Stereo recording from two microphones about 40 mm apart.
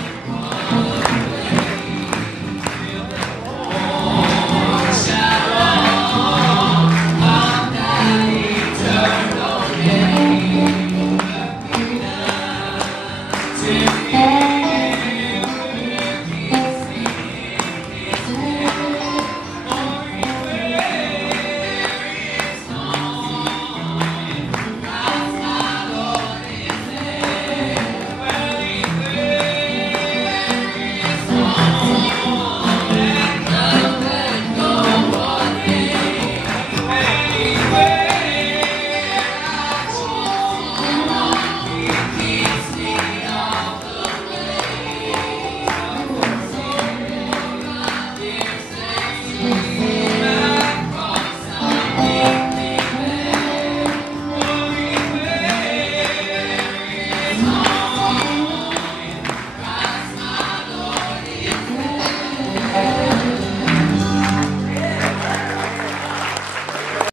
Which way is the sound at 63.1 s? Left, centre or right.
Left.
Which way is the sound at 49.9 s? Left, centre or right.
Left.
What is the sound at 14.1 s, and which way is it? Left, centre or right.
Music, centre.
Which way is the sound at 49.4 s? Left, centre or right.
Centre.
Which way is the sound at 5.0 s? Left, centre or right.
Centre.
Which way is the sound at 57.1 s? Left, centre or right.
Centre.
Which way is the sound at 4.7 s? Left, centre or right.
Left.